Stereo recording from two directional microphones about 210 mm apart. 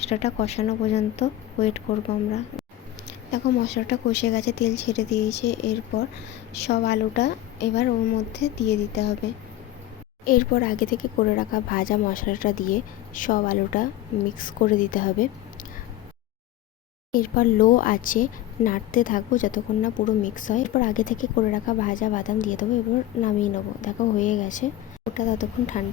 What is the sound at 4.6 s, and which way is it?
Speech, 35° left (ahead or behind).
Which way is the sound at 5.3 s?
55° left (ahead or behind).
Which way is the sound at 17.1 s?
40° left (ahead or behind).